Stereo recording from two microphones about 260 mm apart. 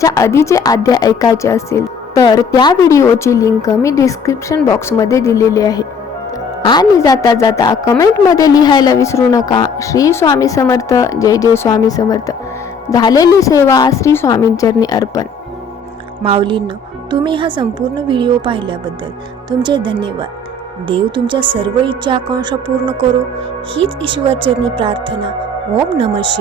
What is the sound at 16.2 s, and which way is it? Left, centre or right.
A woman's voice, centre.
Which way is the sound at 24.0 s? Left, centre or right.
Centre.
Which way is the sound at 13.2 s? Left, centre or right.
Centre.